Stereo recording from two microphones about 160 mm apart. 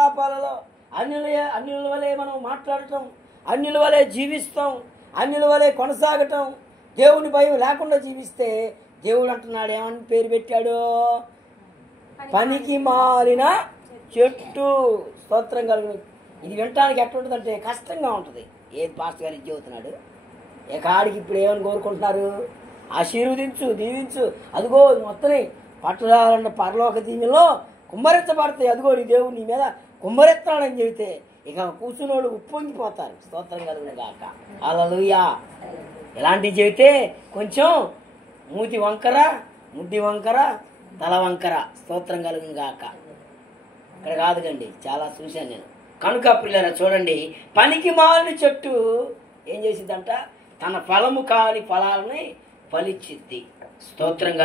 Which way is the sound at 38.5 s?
30° right (ahead or behind).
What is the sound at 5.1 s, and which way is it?
A woman's voice, 20° right (ahead or behind).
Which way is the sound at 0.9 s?
30° right (ahead or behind).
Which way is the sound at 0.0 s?
20° right (ahead or behind).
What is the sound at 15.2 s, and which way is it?
A woman's voice, 20° right (ahead or behind).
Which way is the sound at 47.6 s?
15° right (ahead or behind).